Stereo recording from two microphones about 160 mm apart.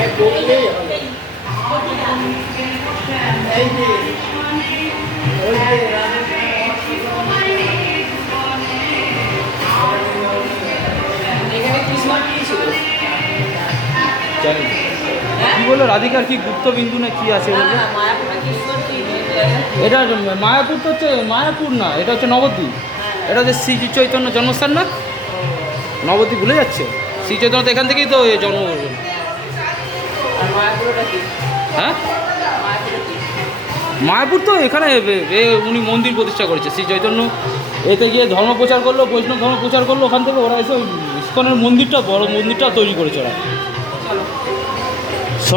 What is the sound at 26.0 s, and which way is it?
A man's voice, 15° left (ahead or behind).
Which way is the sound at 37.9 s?
35° left (ahead or behind).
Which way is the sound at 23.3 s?
20° left (ahead or behind).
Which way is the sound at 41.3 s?
40° left (ahead or behind).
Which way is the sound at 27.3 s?
5° left (ahead or behind).